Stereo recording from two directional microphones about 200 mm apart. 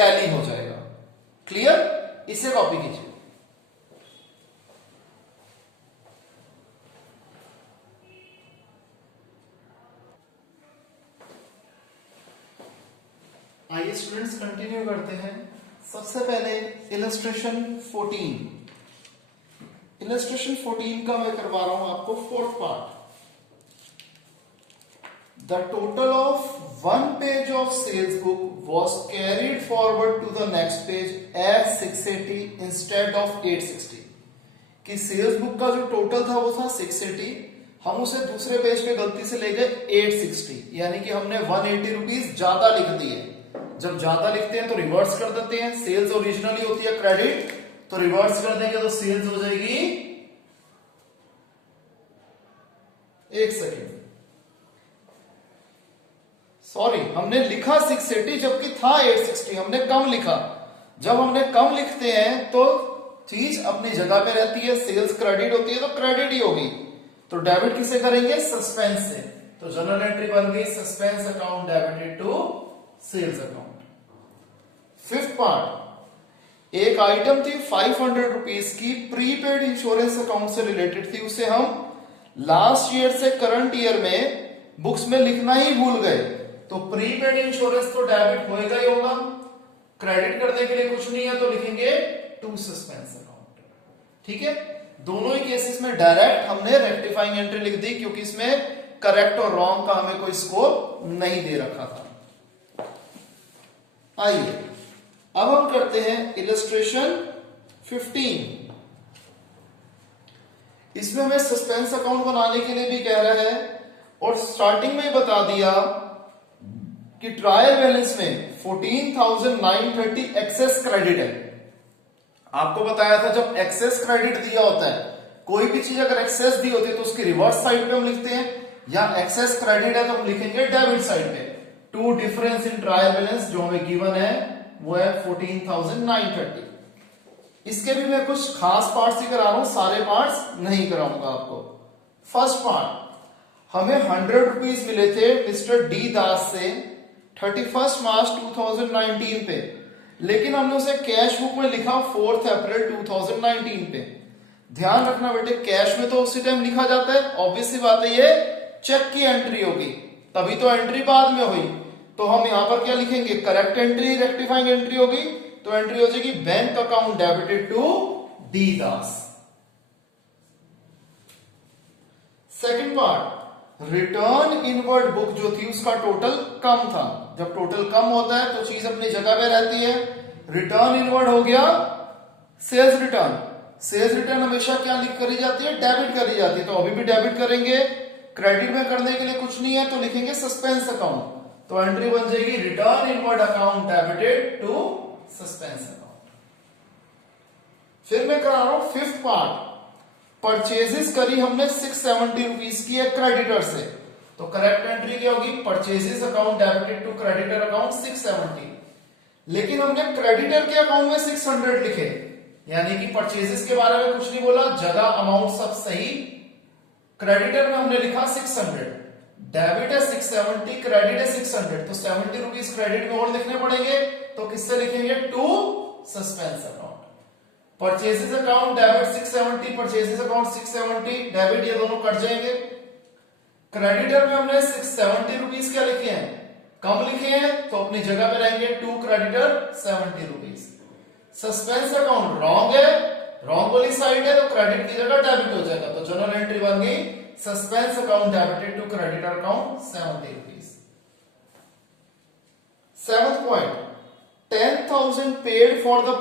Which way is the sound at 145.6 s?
5° left (ahead or behind).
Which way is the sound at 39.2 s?
5° right (ahead or behind).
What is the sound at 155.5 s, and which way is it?
Speech, centre (ahead or behind).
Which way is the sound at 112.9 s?
25° right (ahead or behind).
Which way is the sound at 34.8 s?
15° right (ahead or behind).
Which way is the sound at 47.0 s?
15° right (ahead or behind).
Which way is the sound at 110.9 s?
20° right (ahead or behind).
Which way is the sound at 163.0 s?
Centre (ahead or behind).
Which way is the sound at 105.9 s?
35° right (ahead or behind).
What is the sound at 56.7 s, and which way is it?
Speech, 5° left (ahead or behind).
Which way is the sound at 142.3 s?
15° right (ahead or behind).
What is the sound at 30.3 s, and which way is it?
Speech, 10° right (ahead or behind).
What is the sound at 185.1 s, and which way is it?
Speech, 20° right (ahead or behind).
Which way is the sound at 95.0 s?
25° right (ahead or behind).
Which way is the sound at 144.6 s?
10° right (ahead or behind).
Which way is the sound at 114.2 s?
10° right (ahead or behind).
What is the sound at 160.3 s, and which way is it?
Speech, centre (ahead or behind).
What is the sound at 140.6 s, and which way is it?
Speech, 10° right (ahead or behind).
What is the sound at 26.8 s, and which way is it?
Speech, 15° right (ahead or behind).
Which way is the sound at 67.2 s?
10° right (ahead or behind).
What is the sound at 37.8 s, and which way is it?
A man's voice, 25° right (ahead or behind).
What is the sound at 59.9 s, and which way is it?
Speech, centre (ahead or behind).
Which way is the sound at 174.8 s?
10° right (ahead or behind).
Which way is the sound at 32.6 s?
20° right (ahead or behind).